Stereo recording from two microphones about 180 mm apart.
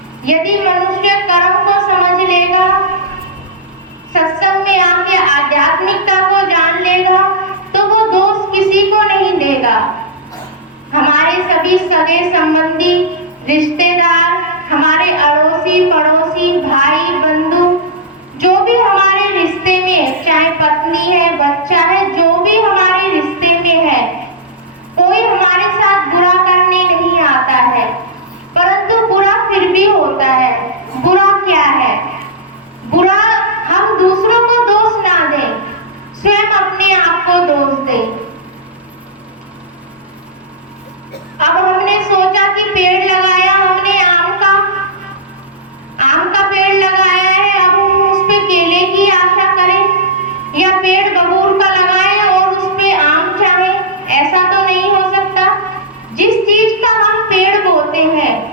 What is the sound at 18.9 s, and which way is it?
Child singing, 45° left (ahead or behind).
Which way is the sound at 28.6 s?
45° left (ahead or behind).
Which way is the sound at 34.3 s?
45° left (ahead or behind).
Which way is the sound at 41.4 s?
45° left (ahead or behind).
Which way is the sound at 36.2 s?
45° left (ahead or behind).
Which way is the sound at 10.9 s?
45° left (ahead or behind).